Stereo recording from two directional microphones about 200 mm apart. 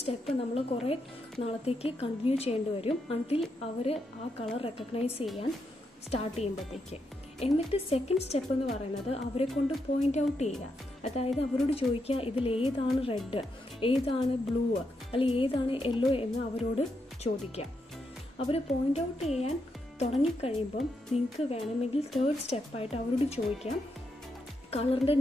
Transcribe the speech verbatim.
Step നമ്മൾ കുറേ നാളത്തേക്ക് കണ്ടിന്യൂ ചെയ്യേണ്ടി വരും അൺടിൽ അവർ ആ കളർ റെക്കഗ്നൈസ് ചെയ്യാൻ സ്റ്റാർട്ട് ചെയ്യുമ്പോഴത്തേക്ക്. എന്നിട്ട് സെക്കൻഡ് സ്റ്റെപ്പ് എന്ന് പറയുന്നത് അവരെ കൊണ്ട് പോയിന്റ് ഔട്ട് ചെയ്യുക. അതായത് അവരോട് ചോദിക്കുക ഇതിൽ ഏതാണ് റെഡ്, ഏതാണ് ബ്ലൂ, അല്ലെങ്കിൽ ഏതാണ് യെല്ലോ എന്ന് അവരോട് ചോദിക്കുക. അവർ പോയിന്റ് ഔട്ട് ചെയ്യാൻ തുടങ്ങിക്കഴിയുമ്പം നിങ്ങൾക്ക് വേണമെങ്കിൽ തേർഡ് സ്റ്റെപ്പായിട്ട് അവരോട് ചോദിക്കാം കളറിൻ്റെ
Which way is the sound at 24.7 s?
30° left (ahead or behind).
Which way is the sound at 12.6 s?
30° left (ahead or behind).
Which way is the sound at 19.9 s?
30° left (ahead or behind).